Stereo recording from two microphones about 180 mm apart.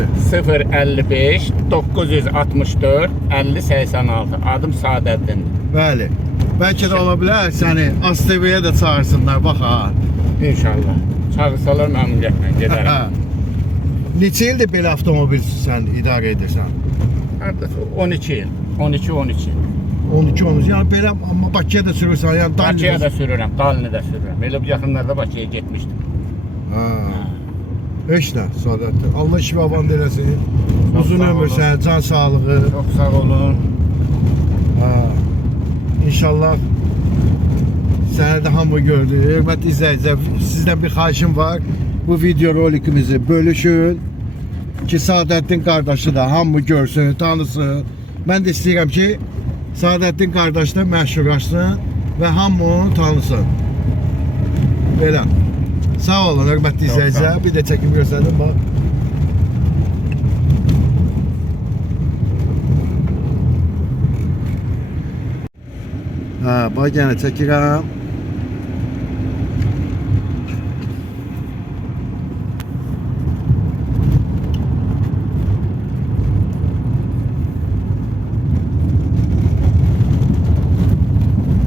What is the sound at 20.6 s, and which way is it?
Vehicle, 45° right (ahead or behind).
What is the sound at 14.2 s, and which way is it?
Speech, 55° right (ahead or behind).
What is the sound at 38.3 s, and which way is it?
Speech, 50° right (ahead or behind).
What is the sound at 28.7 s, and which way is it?
Speech, 50° right (ahead or behind).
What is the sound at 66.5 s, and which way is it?
Speech, 20° left (ahead or behind).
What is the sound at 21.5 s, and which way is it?
Speech, 50° right (ahead or behind).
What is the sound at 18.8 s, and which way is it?
Speech, 15° right (ahead or behind).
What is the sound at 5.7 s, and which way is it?
Speech, 45° right (ahead or behind).